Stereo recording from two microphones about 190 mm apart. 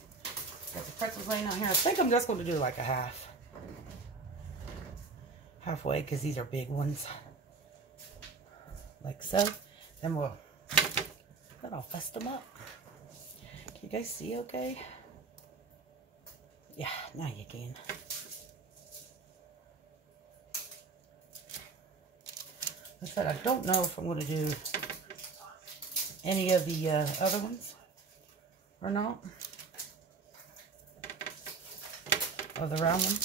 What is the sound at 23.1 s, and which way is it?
Speech, 20° left (ahead or behind).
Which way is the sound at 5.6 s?
35° left (ahead or behind).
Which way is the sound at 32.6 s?
30° left (ahead or behind).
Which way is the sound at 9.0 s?
25° left (ahead or behind).